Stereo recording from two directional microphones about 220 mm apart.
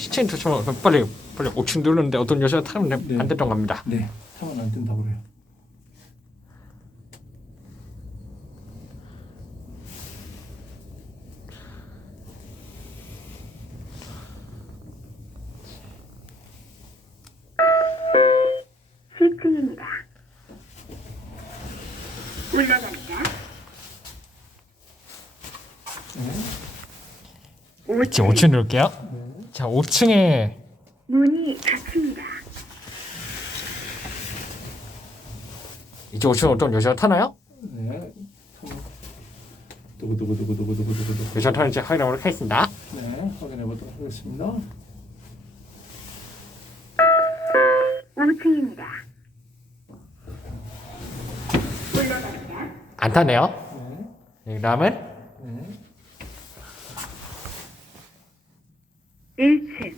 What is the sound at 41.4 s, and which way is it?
Speech, 15° left (ahead or behind).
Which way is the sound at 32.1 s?
50° right (ahead or behind).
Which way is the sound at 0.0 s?
Centre (ahead or behind).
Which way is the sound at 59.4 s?
5° right (ahead or behind).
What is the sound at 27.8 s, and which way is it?
Speech, 5° right (ahead or behind).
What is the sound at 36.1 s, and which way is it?
Speech, 15° left (ahead or behind).